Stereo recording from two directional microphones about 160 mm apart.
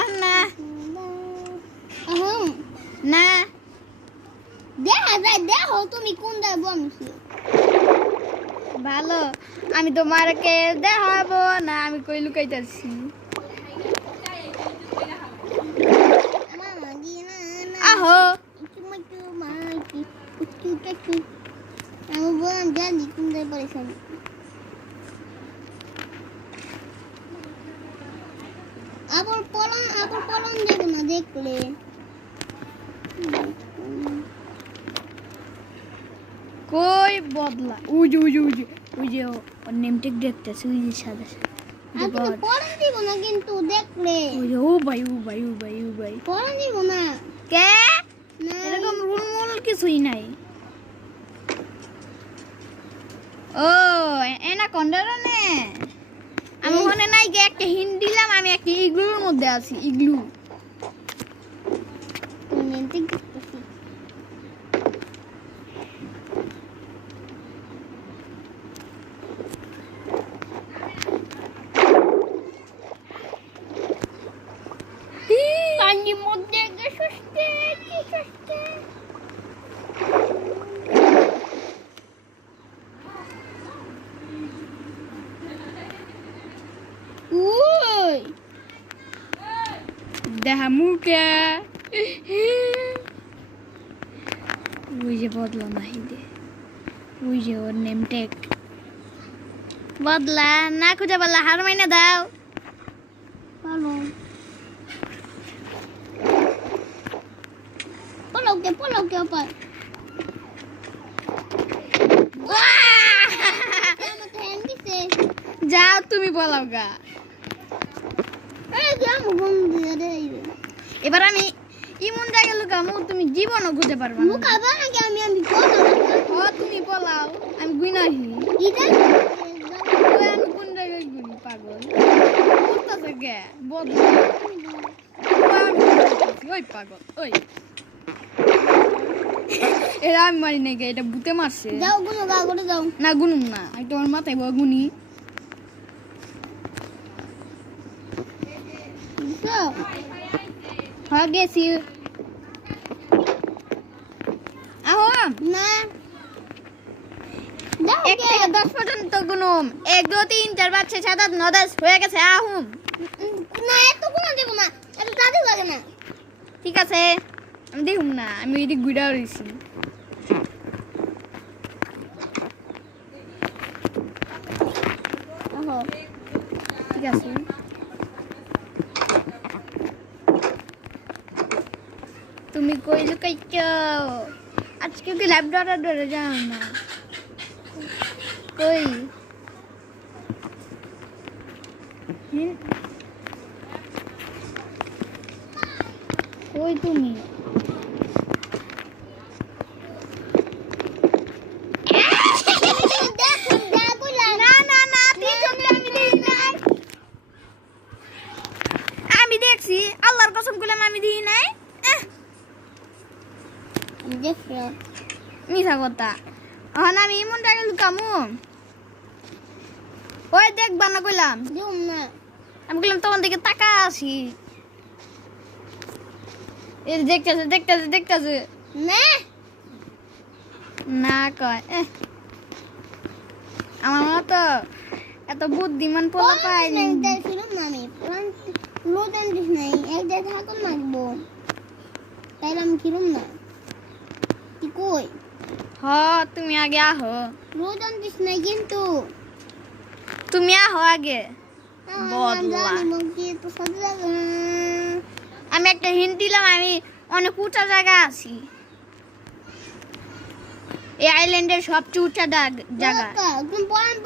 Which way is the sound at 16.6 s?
65° right (ahead or behind).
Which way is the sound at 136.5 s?
5° left (ahead or behind).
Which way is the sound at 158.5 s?
10° left (ahead or behind).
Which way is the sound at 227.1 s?
10° left (ahead or behind).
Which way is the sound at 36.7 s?
Centre (ahead or behind).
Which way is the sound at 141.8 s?
35° right (ahead or behind).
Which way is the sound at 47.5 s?
15° left (ahead or behind).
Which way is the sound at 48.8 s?
15° left (ahead or behind).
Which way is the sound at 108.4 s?
50° right (ahead or behind).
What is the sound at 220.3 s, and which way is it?
Speech, 15° left (ahead or behind).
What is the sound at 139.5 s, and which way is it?
Speech, 15° left (ahead or behind).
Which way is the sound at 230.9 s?
10° left (ahead or behind).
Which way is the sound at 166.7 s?
10° left (ahead or behind).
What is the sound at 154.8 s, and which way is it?
Babbling, 20° left (ahead or behind).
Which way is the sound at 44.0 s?
45° right (ahead or behind).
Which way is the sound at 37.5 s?
15° left (ahead or behind).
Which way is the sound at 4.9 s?
40° right (ahead or behind).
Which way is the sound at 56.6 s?
5° left (ahead or behind).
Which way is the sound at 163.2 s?
50° right (ahead or behind).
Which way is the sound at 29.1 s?
45° right (ahead or behind).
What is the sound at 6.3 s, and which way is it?
A child's voice, 40° right (ahead or behind).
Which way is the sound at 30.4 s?
40° right (ahead or behind).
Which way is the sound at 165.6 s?
55° right (ahead or behind).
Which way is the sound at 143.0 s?
10° left (ahead or behind).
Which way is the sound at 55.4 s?
15° right (ahead or behind).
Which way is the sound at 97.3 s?
5° left (ahead or behind).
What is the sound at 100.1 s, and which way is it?
A woman's voice, 5° left (ahead or behind).